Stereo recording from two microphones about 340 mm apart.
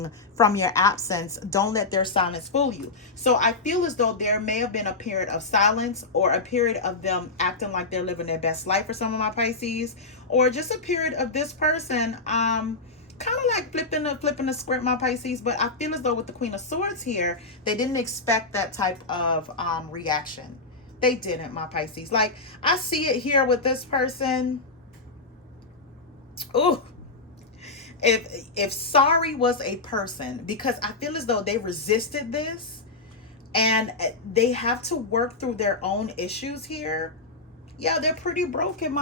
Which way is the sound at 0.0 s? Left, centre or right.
Centre.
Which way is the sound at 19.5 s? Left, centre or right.
Centre.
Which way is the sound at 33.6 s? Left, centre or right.
Centre.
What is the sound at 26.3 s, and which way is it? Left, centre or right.
A woman's voice, centre.